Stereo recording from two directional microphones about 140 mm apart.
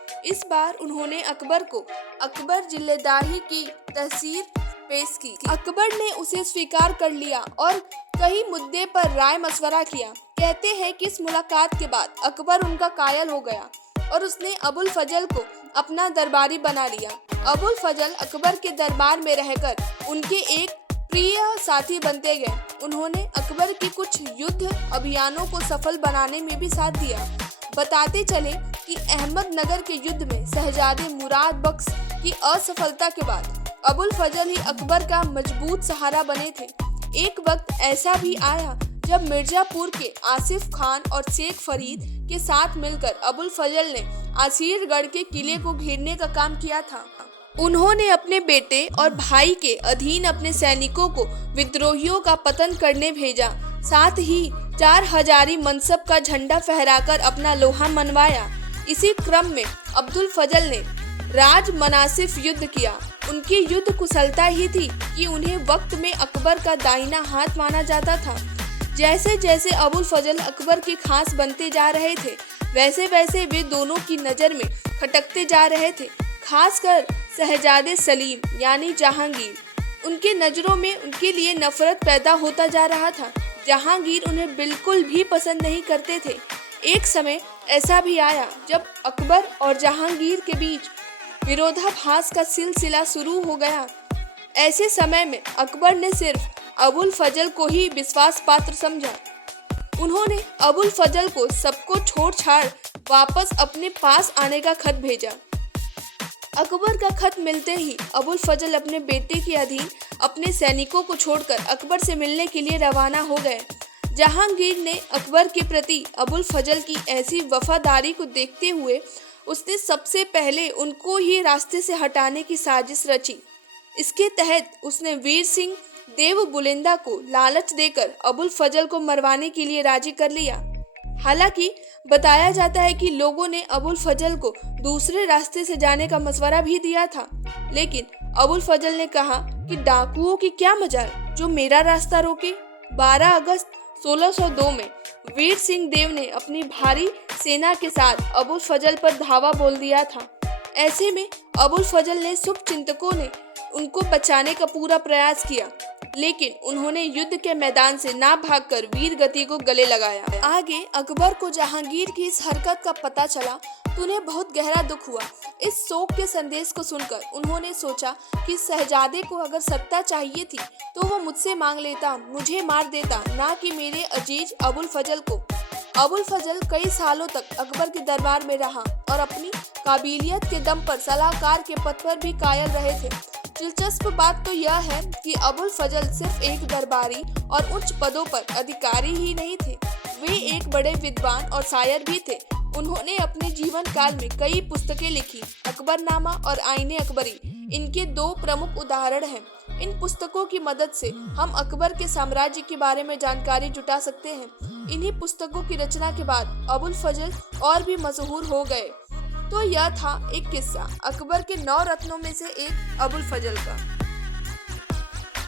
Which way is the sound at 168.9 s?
35° right (ahead or behind).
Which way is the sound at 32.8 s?
30° right (ahead or behind).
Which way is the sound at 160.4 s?
55° right (ahead or behind).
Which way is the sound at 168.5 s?
30° right (ahead or behind).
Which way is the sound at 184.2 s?
35° right (ahead or behind).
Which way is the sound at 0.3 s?
50° right (ahead or behind).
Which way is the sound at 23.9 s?
30° right (ahead or behind).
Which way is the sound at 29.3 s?
30° right (ahead or behind).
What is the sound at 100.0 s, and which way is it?
Speech, 45° right (ahead or behind).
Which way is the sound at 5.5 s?
35° right (ahead or behind).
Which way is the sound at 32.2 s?
30° right (ahead or behind).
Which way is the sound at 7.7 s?
Centre (ahead or behind).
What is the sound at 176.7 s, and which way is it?
Music, 30° right (ahead or behind).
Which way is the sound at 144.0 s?
45° right (ahead or behind).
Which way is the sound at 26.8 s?
30° right (ahead or behind).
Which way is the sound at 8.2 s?
30° right (ahead or behind).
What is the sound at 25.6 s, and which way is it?
Music, 25° right (ahead or behind).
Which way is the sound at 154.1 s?
50° right (ahead or behind).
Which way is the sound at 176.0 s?
30° right (ahead or behind).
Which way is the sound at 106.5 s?
50° right (ahead or behind).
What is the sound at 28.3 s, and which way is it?
Music, 35° right (ahead or behind).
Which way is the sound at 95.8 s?
45° right (ahead or behind).